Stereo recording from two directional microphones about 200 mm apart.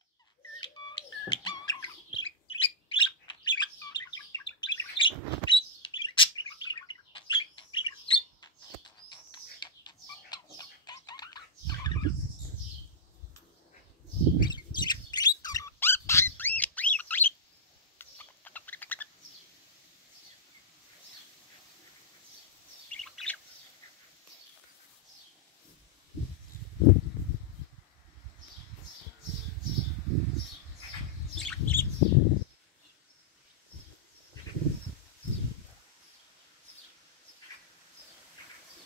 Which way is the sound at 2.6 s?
25° left (ahead or behind).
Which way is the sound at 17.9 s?
10° left (ahead or behind).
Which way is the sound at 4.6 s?
25° left (ahead or behind).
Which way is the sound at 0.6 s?
20° left (ahead or behind).